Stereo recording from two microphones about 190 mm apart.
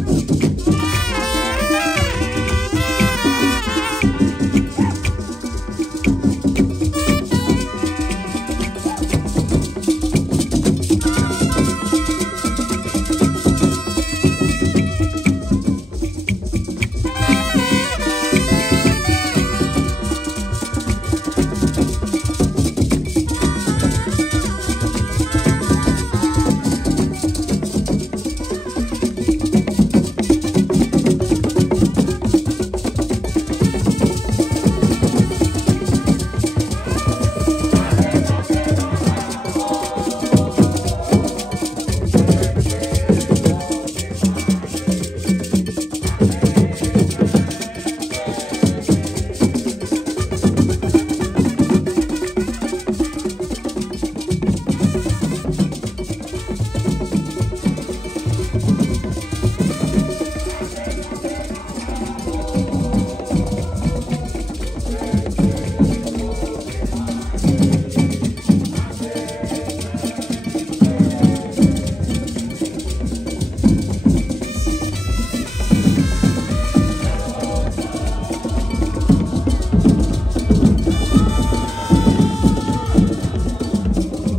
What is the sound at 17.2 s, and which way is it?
Music, centre (ahead or behind).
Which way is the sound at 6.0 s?
Centre (ahead or behind).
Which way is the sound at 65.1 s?
Centre (ahead or behind).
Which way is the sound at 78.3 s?
Centre (ahead or behind).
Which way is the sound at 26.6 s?
Centre (ahead or behind).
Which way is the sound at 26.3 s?
20° left (ahead or behind).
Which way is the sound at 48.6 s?
Centre (ahead or behind).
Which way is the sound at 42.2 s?
Centre (ahead or behind).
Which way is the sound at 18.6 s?
55° left (ahead or behind).